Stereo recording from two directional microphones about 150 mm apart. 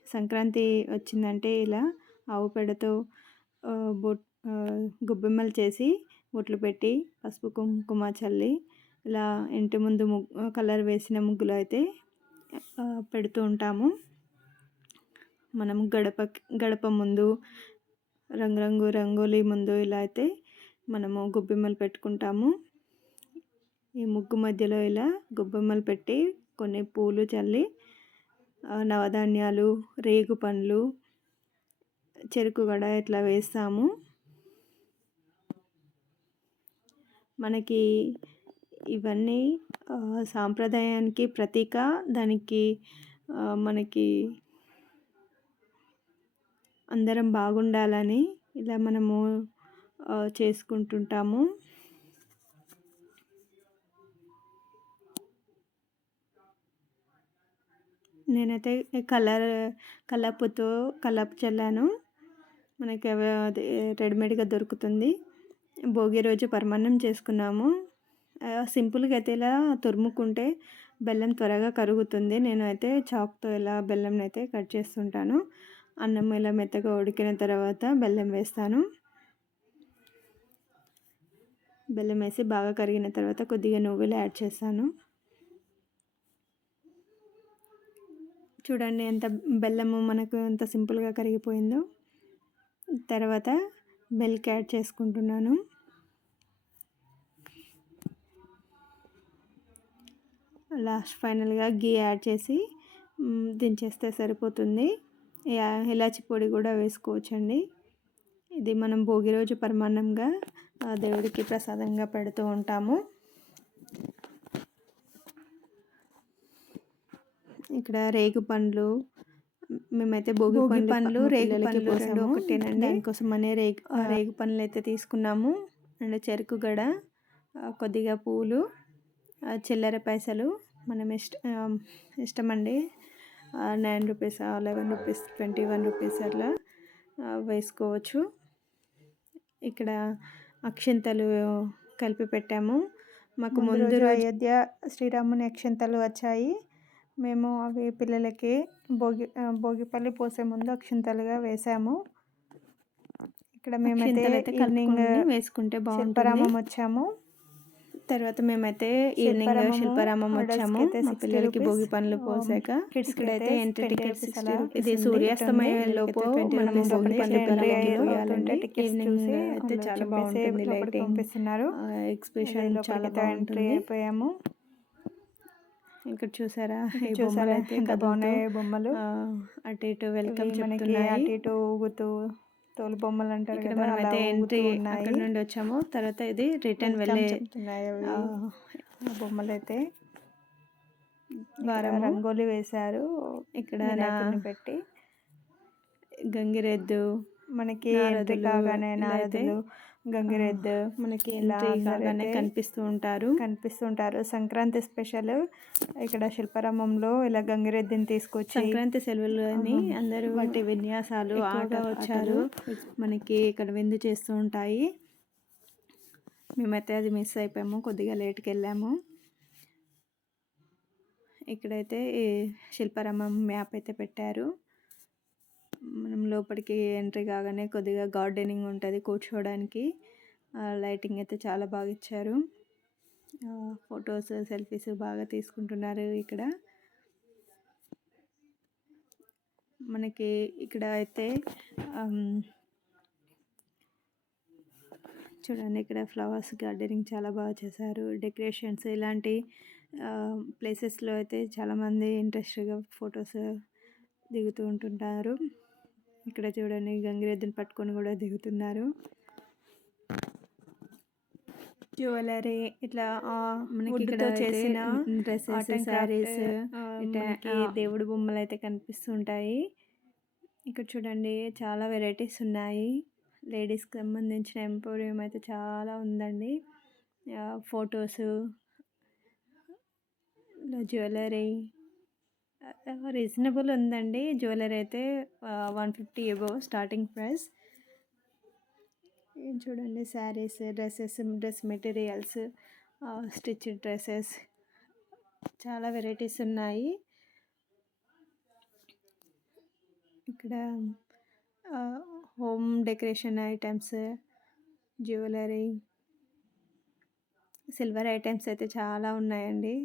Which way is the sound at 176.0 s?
15° left (ahead or behind).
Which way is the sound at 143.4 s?
15° left (ahead or behind).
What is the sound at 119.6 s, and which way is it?
A woman's voice, 15° left (ahead or behind).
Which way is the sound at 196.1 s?
15° left (ahead or behind).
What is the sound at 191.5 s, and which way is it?
Speech, 15° left (ahead or behind).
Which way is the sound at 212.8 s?
15° left (ahead or behind).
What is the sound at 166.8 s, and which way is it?
A woman's voice, 15° left (ahead or behind).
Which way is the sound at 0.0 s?
15° left (ahead or behind).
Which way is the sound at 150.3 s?
20° left (ahead or behind).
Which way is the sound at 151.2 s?
5° left (ahead or behind).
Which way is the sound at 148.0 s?
25° left (ahead or behind).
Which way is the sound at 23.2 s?
10° left (ahead or behind).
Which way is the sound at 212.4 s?
Centre (ahead or behind).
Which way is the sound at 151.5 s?
25° left (ahead or behind).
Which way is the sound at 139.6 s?
10° left (ahead or behind).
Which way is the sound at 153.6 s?
20° left (ahead or behind).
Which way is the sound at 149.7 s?
35° left (ahead or behind).